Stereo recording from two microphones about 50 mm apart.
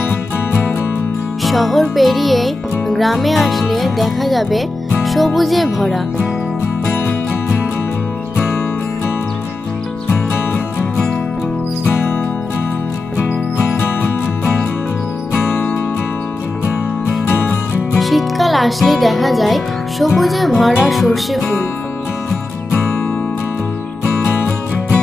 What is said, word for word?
শহর পেরিয়ে গ্রামে আসলে দেখা যাবে সবুজে ভরা। শীতকাল আসলে দেখা যায় সবুজে ভরা সর্ষে ফুল।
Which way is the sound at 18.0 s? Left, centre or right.
Centre.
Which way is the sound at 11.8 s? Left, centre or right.
Left.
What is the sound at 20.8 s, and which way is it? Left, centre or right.
Music, centre.